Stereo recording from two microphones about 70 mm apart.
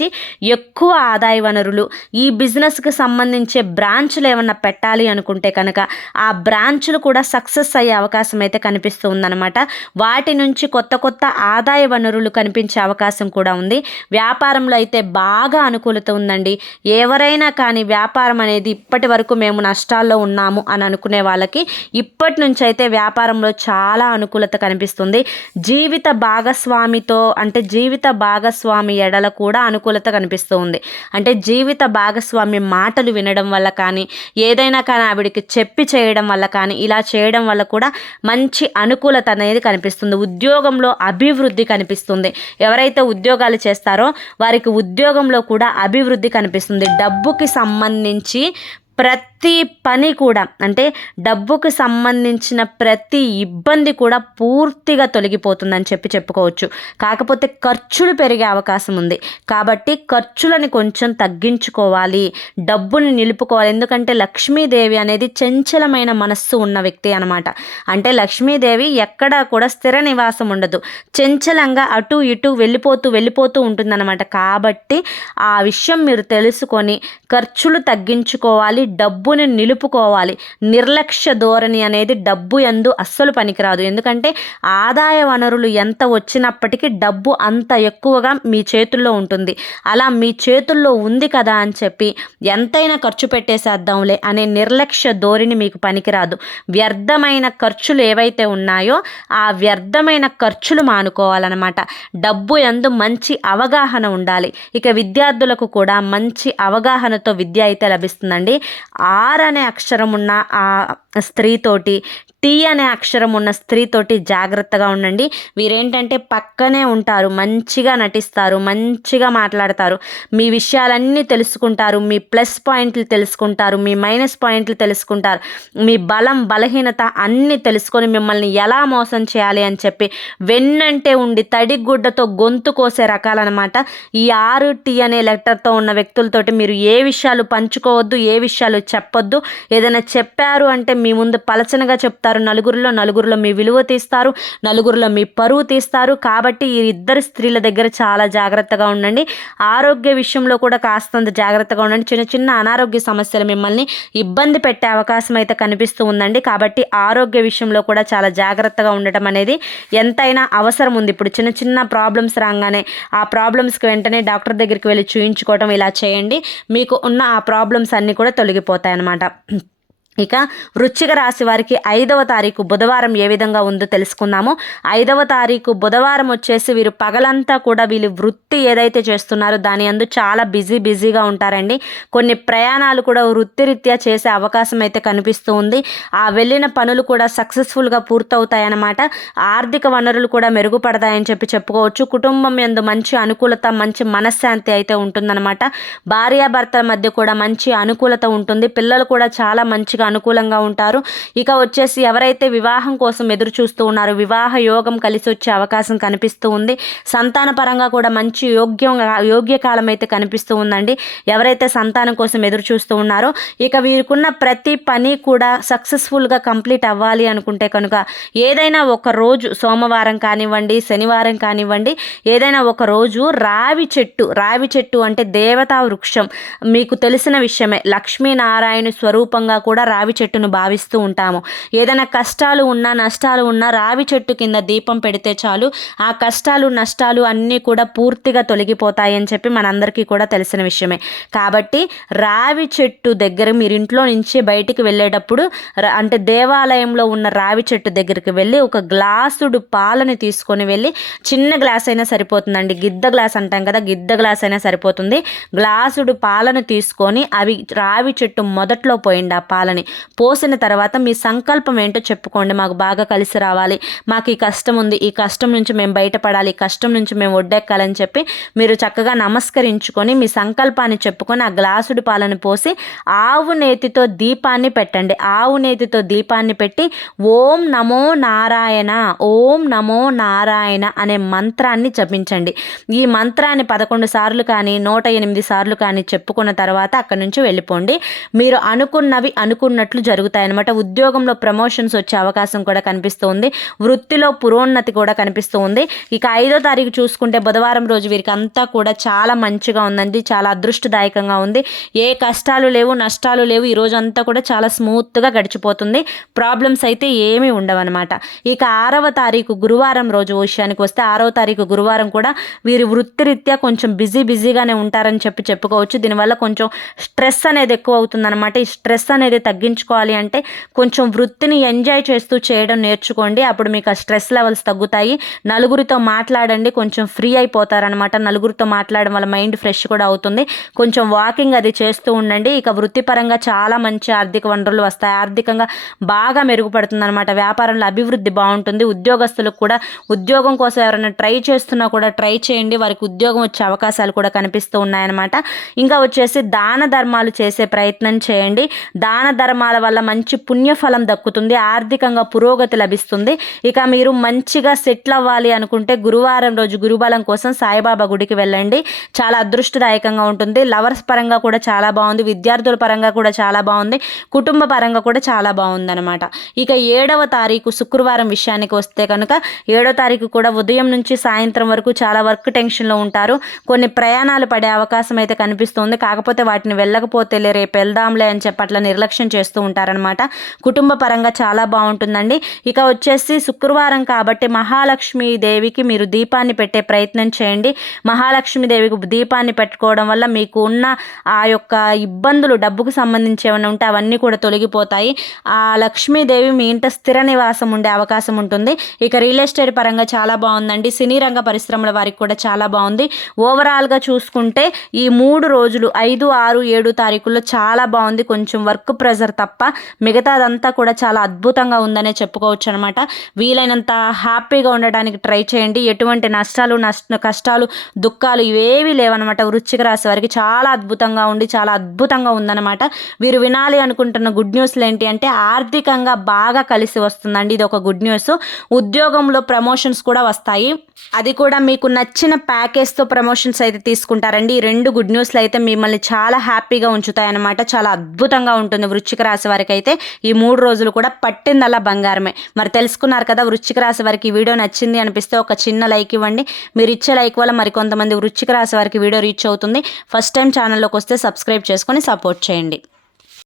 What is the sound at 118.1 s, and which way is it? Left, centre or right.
A woman's voice, centre.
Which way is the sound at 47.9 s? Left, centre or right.
Left.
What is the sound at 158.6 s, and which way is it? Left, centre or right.
Speech, centre.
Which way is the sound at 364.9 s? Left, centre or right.
Left.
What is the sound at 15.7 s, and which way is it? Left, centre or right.
Speech, left.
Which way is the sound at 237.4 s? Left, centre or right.
Left.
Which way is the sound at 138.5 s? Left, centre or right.
Left.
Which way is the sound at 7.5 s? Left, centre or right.
Left.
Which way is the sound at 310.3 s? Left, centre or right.
Left.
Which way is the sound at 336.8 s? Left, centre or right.
Left.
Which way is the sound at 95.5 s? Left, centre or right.
Left.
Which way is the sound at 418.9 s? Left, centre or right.
Left.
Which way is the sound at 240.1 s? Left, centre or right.
Left.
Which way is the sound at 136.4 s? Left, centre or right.
Left.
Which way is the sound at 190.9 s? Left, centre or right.
Left.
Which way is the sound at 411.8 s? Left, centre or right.
Left.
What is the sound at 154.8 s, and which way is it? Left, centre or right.
Speech, left.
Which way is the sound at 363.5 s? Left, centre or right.
Left.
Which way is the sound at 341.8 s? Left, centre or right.
Left.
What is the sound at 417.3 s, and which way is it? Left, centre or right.
Speech, left.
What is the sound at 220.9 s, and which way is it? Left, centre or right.
Speech, left.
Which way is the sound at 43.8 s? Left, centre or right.
Left.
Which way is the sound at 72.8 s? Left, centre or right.
Left.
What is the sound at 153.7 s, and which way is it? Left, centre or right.
Speech, left.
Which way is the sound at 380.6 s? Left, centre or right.
Left.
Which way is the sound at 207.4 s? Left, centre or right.
Left.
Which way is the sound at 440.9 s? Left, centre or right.
Left.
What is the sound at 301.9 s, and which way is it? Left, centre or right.
Speech, left.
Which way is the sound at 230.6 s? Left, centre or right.
Left.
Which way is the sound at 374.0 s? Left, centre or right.
Left.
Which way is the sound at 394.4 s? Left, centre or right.
Left.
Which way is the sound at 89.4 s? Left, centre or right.
Left.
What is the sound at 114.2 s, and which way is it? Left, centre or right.
Speech, left.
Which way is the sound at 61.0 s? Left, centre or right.
Left.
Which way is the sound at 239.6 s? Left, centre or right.
Left.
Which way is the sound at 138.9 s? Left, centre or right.
Left.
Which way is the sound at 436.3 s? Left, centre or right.
Left.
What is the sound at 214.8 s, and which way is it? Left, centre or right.
Speech, left.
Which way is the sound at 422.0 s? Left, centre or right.
Left.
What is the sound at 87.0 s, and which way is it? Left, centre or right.
A woman's voice, left.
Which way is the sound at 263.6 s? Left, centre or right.
Left.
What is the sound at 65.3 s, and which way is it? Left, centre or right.
A woman's voice, left.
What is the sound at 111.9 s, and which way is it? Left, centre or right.
A woman's voice, left.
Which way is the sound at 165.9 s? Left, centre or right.
Left.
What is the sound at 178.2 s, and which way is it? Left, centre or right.
Speech, left.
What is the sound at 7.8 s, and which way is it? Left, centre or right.
Speech, left.